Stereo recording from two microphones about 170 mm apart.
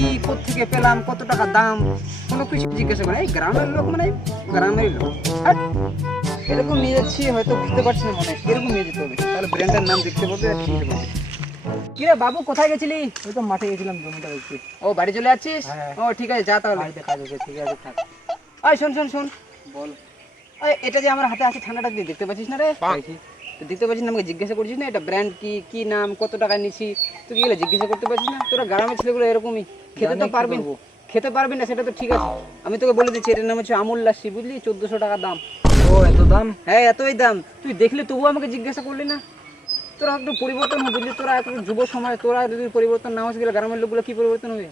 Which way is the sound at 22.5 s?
15° left (ahead or behind).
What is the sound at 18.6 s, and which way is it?
Speech, 15° left (ahead or behind).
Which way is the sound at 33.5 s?
10° left (ahead or behind).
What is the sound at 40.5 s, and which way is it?
Speech, centre (ahead or behind).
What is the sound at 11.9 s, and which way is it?
Speech, centre (ahead or behind).